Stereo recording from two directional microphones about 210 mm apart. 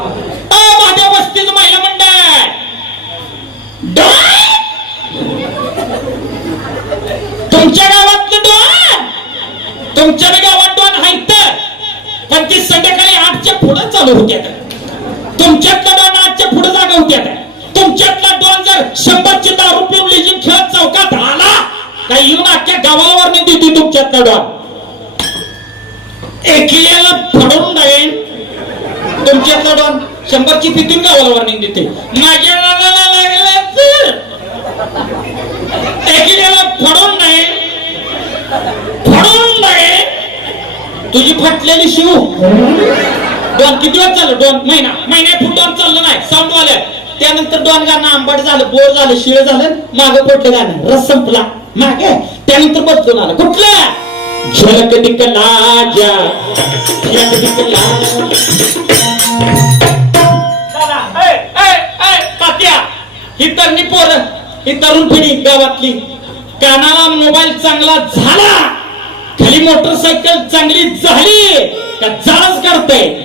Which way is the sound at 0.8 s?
20° left (ahead or behind).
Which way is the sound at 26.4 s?
20° left (ahead or behind).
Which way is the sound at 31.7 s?
20° left (ahead or behind).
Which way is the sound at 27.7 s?
20° left (ahead or behind).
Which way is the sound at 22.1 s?
20° left (ahead or behind).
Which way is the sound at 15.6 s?
20° left (ahead or behind).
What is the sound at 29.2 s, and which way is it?
A man's voice, 20° left (ahead or behind).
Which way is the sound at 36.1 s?
20° left (ahead or behind).